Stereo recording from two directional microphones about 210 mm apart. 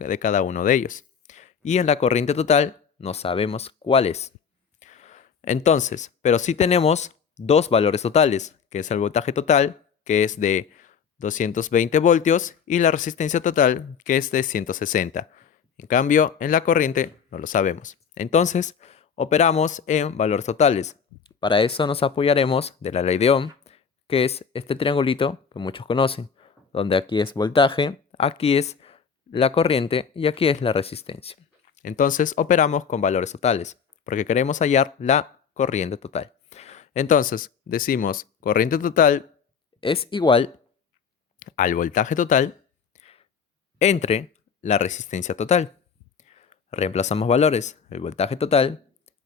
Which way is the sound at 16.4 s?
40° left (ahead or behind).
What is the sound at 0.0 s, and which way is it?
Speech, 35° left (ahead or behind).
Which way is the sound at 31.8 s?
40° left (ahead or behind).